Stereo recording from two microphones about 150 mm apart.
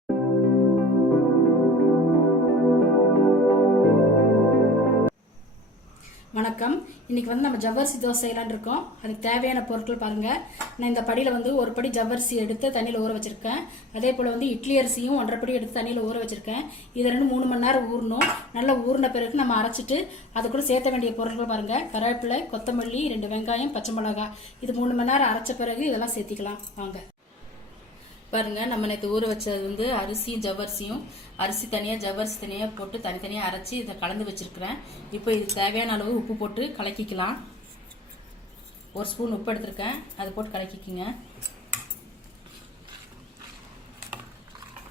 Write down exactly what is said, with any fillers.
வணக்கம். இன்னைக்கு வந்து நம்ம ஜவ்வரிசி தோசை செய்யலான்னு இருக்கோம். அதுக்கு தேவையான பொருட்கள் பாருங்க. நான் இந்த படியில் வந்து ஒரு படி ஜவ்வரிசி எடுத்து தண்ணியில் ஊற வச்சிருக்கேன். அதே போல் வந்து இட்லி அரிசியும் ஒன்றரை படி எடுத்து தண்ணியில் ஊற வச்சிருக்கேன். இதை ரெண்டு மூணு மணி நேரம் ஊறணும். நல்லா ஊறின பிறகு நம்ம அரைச்சிட்டு அது கூட சேர்த்த வேண்டிய பொருட்கள் பாருங்க. கருவேப்பிலை, கொத்தமல்லி, ரெண்டு வெங்காயம், பச்சை மிளகாய். இது மூணு மணி நேரம் அரைச்ச பிறகு இதெல்லாம் சேர்த்திக்கலாம் வாங்க. பாருங்க, நம்ம நேற்று ஊற வச்சது வந்து அரிசியும் ஜவ்வரிசியும் அரிசி தனியாக ஜவ்வரிசி தனியாக போட்டு தனித்தனியாக அரைச்சி இதை கலந்து வச்சிருக்கிறேன். இப்போ இது தேவையான அளவு உப்பு போட்டு கலக்கிக்கலாம். ஒரு ஸ்பூன் உப்பு எடுத்திருக்கேன், அதை போட்டு கலக்கிக்குங்க.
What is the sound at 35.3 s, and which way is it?
A woman's voice, 35° left (ahead or behind).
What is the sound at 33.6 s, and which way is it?
A woman's voice, 40° left (ahead or behind).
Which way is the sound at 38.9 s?
35° left (ahead or behind).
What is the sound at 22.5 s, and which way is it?
A woman's voice, 50° left (ahead or behind).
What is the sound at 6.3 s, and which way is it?
A woman's voice, 55° left (ahead or behind).